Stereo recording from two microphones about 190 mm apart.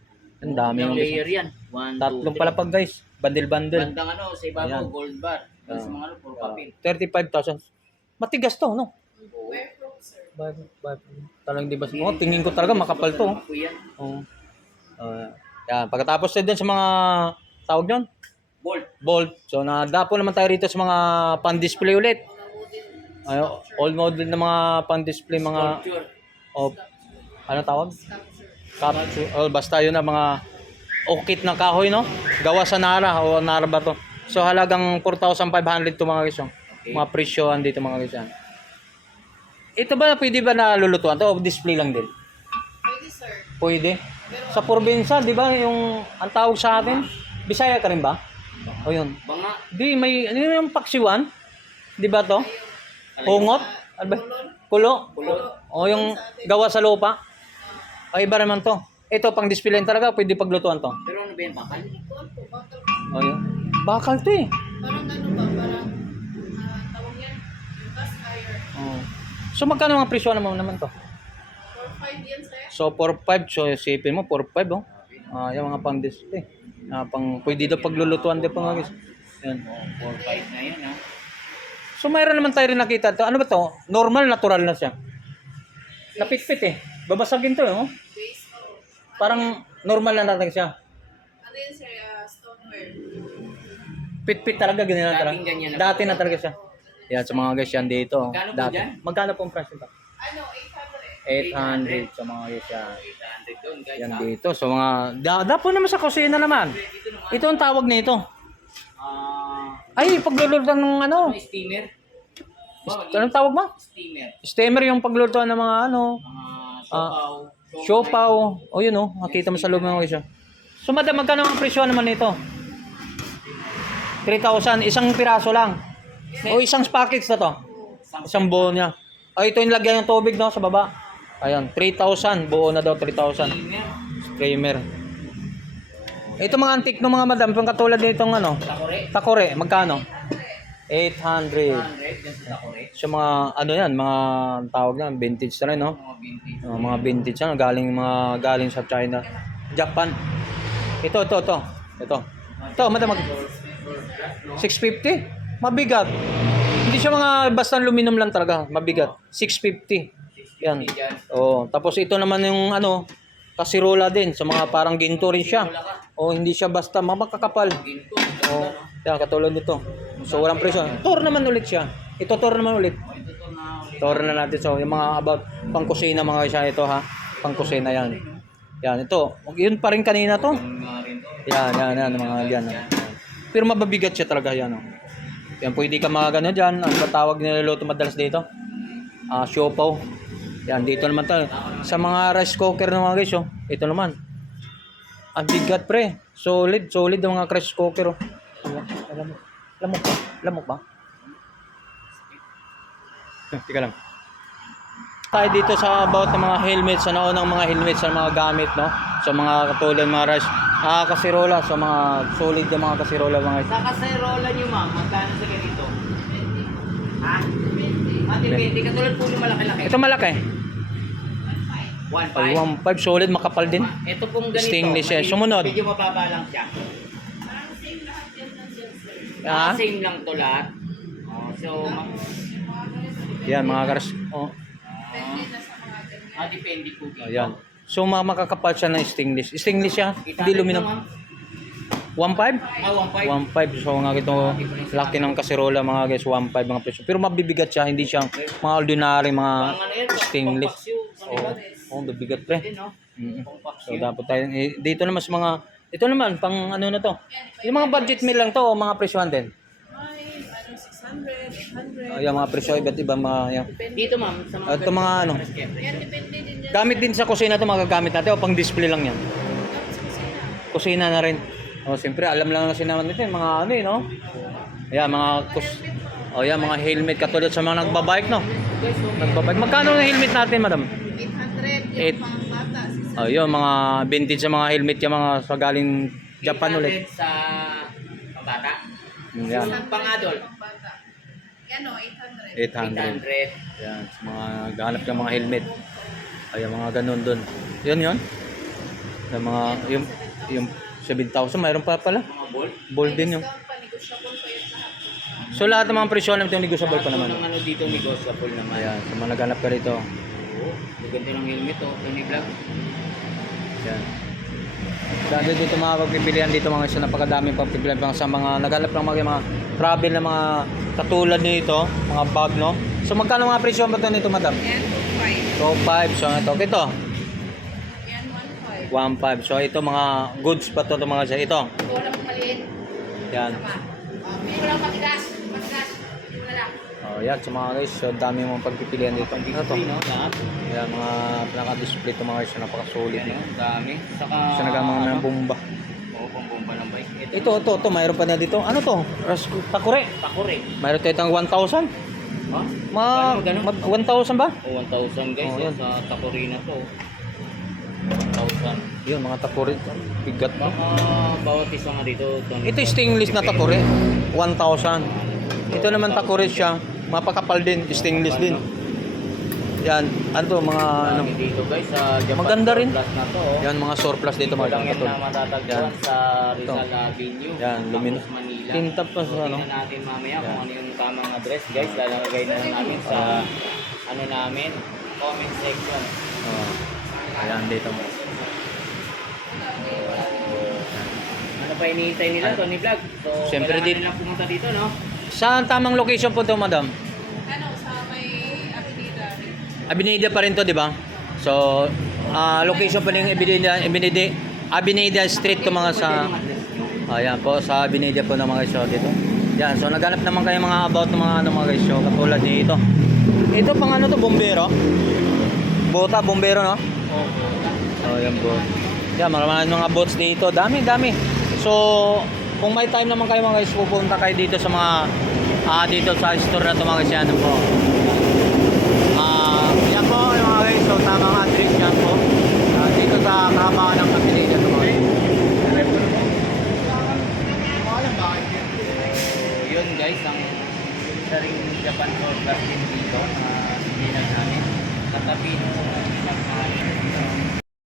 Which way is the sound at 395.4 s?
Centre (ahead or behind).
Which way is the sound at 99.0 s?
10° right (ahead or behind).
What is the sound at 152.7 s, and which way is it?
A man's voice, 5° left (ahead or behind).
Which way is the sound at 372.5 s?
5° right (ahead or behind).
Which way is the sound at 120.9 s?
5° right (ahead or behind).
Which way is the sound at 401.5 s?
5° right (ahead or behind).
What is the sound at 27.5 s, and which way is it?
A man's voice, 10° right (ahead or behind).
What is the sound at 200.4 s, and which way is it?
Speech, centre (ahead or behind).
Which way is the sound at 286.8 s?
55° left (ahead or behind).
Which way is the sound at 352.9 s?
5° left (ahead or behind).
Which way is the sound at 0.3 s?
10° right (ahead or behind).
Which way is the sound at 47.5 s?
10° right (ahead or behind).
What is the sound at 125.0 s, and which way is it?
Speech, 5° right (ahead or behind).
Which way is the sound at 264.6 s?
15° left (ahead or behind).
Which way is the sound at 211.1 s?
10° right (ahead or behind).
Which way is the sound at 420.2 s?
15° right (ahead or behind).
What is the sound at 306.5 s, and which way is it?
Speech, 15° right (ahead or behind).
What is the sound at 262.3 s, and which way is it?
Speech, 10° left (ahead or behind).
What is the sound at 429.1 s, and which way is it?
Wind noise, 25° right (ahead or behind).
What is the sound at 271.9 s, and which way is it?
A man's voice, 10° left (ahead or behind).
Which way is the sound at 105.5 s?
10° left (ahead or behind).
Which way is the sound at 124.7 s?
5° left (ahead or behind).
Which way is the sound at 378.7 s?
10° left (ahead or behind).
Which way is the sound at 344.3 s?
45° right (ahead or behind).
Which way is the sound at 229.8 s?
45° right (ahead or behind).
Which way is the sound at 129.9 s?
10° right (ahead or behind).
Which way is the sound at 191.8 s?
20° left (ahead or behind).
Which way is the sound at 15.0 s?
5° left (ahead or behind).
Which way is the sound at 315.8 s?
20° left (ahead or behind).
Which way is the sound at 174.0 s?
10° left (ahead or behind).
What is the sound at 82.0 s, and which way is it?
Speech, 15° right (ahead or behind).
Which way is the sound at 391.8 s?
55° right (ahead or behind).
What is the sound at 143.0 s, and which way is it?
A man's voice, 5° left (ahead or behind).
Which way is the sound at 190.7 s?
20° left (ahead or behind).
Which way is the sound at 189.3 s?
15° right (ahead or behind).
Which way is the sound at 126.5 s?
20° left (ahead or behind).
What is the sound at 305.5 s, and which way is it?
Speech, 5° left (ahead or behind).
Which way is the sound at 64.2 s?
10° right (ahead or behind).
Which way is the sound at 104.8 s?
15° left (ahead or behind).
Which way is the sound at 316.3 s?
5° left (ahead or behind).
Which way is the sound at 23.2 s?
5° left (ahead or behind).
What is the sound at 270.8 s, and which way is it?
A man's voice, 5° right (ahead or behind).